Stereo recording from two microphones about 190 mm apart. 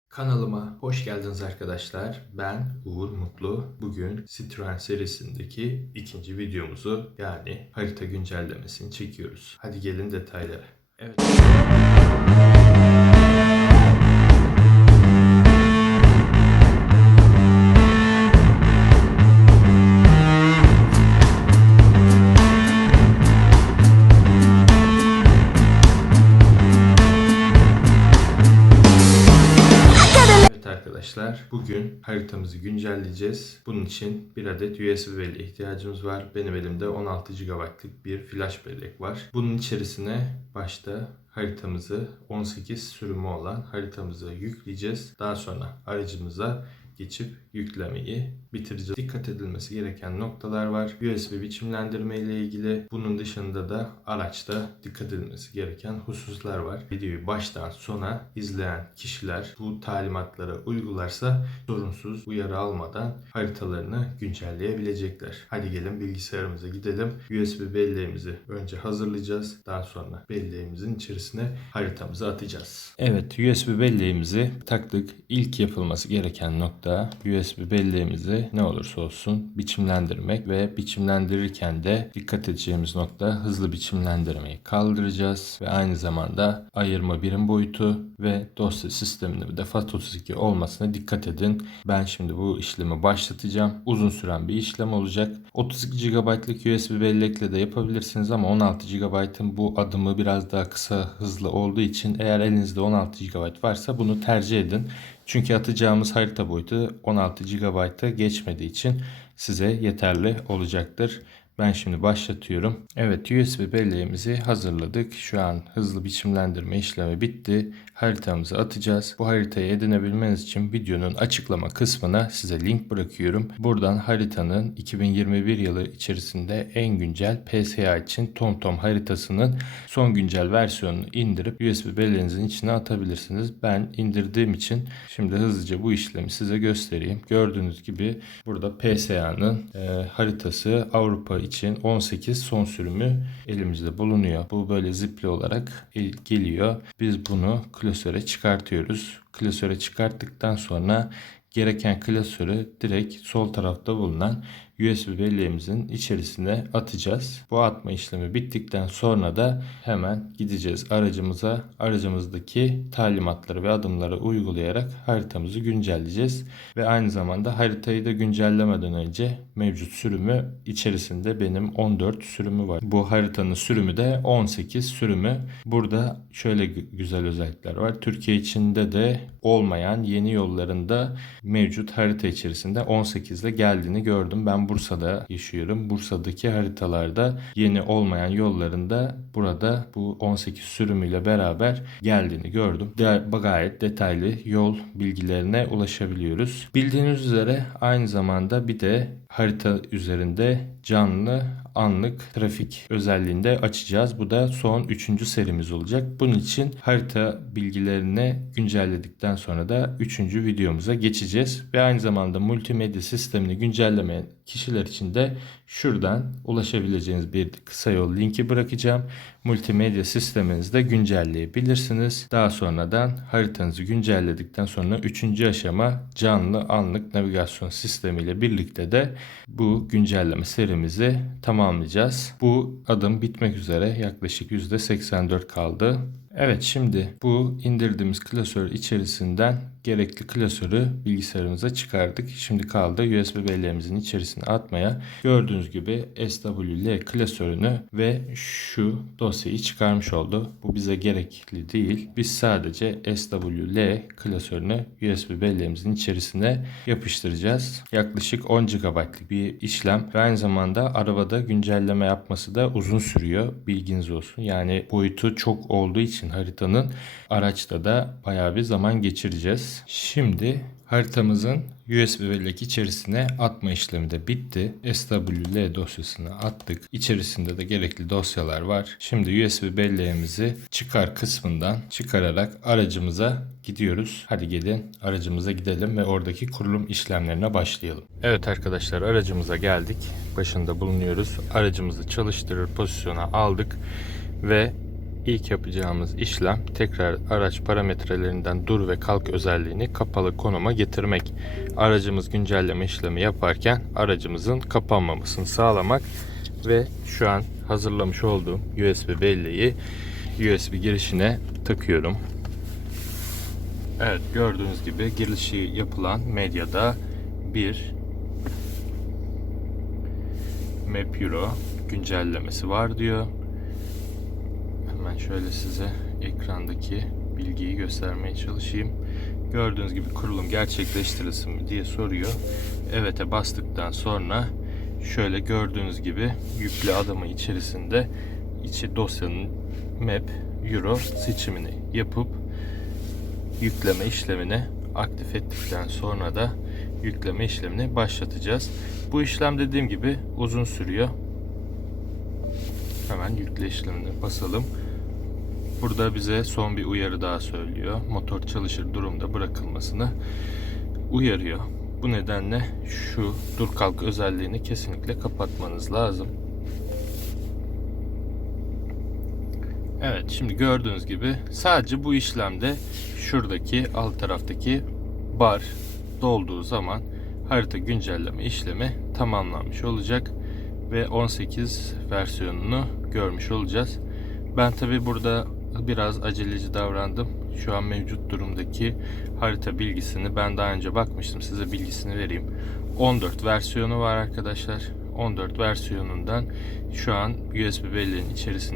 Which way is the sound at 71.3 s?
Centre (ahead or behind).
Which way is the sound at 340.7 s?
15° left (ahead or behind).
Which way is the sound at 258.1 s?
50° left (ahead or behind).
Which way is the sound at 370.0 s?
5° left (ahead or behind).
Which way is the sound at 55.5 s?
Centre (ahead or behind).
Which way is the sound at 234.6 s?
50° left (ahead or behind).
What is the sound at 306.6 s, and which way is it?
Speech, 25° right (ahead or behind).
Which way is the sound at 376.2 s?
10° left (ahead or behind).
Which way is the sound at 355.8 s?
10° left (ahead or behind).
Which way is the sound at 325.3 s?
5° left (ahead or behind).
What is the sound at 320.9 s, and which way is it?
Speech, 10° left (ahead or behind).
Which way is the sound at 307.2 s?
10° right (ahead or behind).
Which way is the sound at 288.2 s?
Centre (ahead or behind).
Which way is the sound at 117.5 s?
50° left (ahead or behind).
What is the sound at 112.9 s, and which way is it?
Speech, 55° left (ahead or behind).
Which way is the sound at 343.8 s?
10° left (ahead or behind).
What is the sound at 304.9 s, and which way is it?
Speech, centre (ahead or behind).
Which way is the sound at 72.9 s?
35° left (ahead or behind).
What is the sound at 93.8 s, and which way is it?
Speech, 25° left (ahead or behind).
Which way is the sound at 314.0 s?
10° left (ahead or behind).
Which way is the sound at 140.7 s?
45° left (ahead or behind).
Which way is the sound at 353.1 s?
5° left (ahead or behind).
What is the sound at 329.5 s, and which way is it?
Speech, 10° left (ahead or behind).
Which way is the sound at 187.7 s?
45° left (ahead or behind).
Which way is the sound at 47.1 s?
Centre (ahead or behind).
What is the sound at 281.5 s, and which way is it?
Speech, 45° left (ahead or behind).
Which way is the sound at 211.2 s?
45° left (ahead or behind).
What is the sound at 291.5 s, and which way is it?
Speech, 5° right (ahead or behind).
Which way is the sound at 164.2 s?
40° left (ahead or behind).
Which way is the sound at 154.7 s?
40° left (ahead or behind).